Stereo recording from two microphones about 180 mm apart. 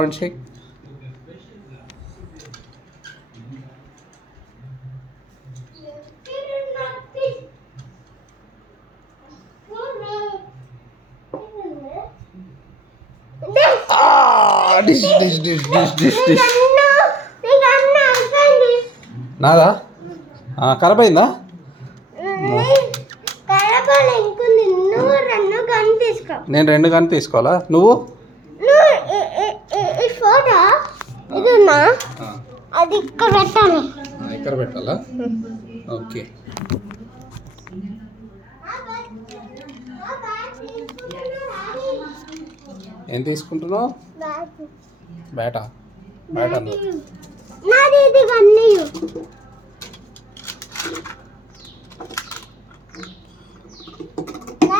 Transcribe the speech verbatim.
Shake. Ah, dish, dish, dish, dish, dish, dish. Nada? Ah, karabayinda? Karabale inkundi. Nuvu rendu ganu teesko. Nenu rendu ganu teeskovala? Nuvu? ఈ photo ఇది ఉన్నా అది ఇక్కడ పెట్టాలి ఇక్కడ పెట్టాలా ఓకే ఏం తీసుకుంటున్నావు బ్యాట బ్యాట నాది ఇది అన్నీ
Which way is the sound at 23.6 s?
15° left (ahead or behind).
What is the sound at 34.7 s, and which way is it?
Speech, 25° left (ahead or behind).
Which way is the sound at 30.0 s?
30° left (ahead or behind).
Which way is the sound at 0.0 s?
30° left (ahead or behind).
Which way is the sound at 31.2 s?
20° right (ahead or behind).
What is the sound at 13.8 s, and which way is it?
Groan, 25° left (ahead or behind).